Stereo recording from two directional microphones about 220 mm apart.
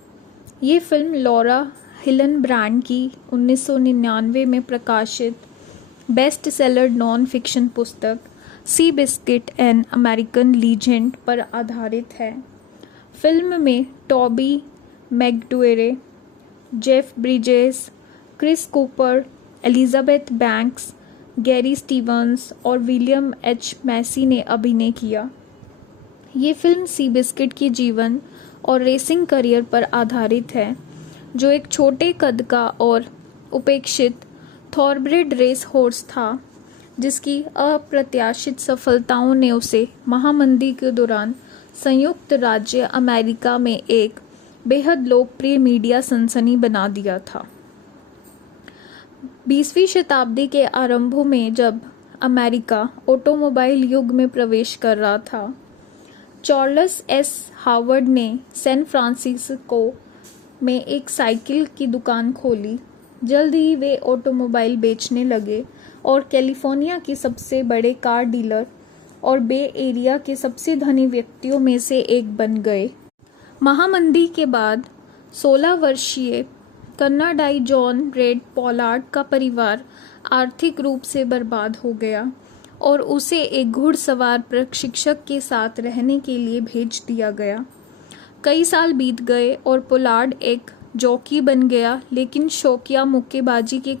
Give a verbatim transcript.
ये film Laura हिल्नब्रांड की उन्नीस सौ निन्यानवे में प्रकाशित बेस्ट सेलर नॉन फिक्शन पुस्तक सी बिस्किट एन अमेरिकन लीजेंड पर आधारित है। फिल्म में Toby मैकगुइरे, Jeff bridges, Chris Cooper, Elizabeth banks, Gary Stevens और विलियम एच मैसी ने अभिनय किया। ये फिल्म सी बिस्किट की जीवन और रेसिंग करियर पर आधारित है, जो एक छोटे कद का और उपेक्षित थॉरब्रेड रेस हॉर्स था, जिसकी अप्रत्याशित सफलताओं ने उसे महामंदी के दौरान संयुक्त राज्य अमेरिका में एक बेहद लोकप्रिय मीडिया सनसनी बना दिया था। बीसवीं शताब्दी के आरंभों में जब अमेरिका ऑटोमोबाइल युग में प्रवेश कर रहा था, चार्ल्स एस हार्वर्ड ने सैन फ्रांसिस्को में एक साइकिल की दुकान खोली। जल्द ही वे ऑटोमोबाइल बेचने लगे और कैलिफोर्निया के सबसे बड़े कार डीलर और बे एरिया के सबसे धनी व्यक्तियों में से एक बन गए। महामंदी के बाद सोलह वर्षीय कनाडाई जॉन रेड पॉलार्ड का परिवार आर्थिक रूप से बर्बाद हो गया और उसे एक घुड़सवार प्रशिक्षक के साथ रहने के लिए भेज दिया गया। कई साल बीत गए और पोलार्ड एक जॉकी बन गया, लेकिन शौकिया मुक्केबाजी के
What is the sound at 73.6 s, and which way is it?
A woman's voice, 50° left (ahead or behind).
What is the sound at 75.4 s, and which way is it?
A woman's voice, 40° left (ahead or behind).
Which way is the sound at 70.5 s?
25° left (ahead or behind).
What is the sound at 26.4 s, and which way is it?
A woman's voice, 35° left (ahead or behind).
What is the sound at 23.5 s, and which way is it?
A woman's voice, 45° left (ahead or behind).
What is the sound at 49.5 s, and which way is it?
A woman's voice, 40° left (ahead or behind).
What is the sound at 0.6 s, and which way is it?
A woman's voice, 40° left (ahead or behind).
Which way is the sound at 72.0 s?
25° left (ahead or behind).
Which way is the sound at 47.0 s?
45° left (ahead or behind).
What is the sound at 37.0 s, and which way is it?
A woman's voice, 35° left (ahead or behind).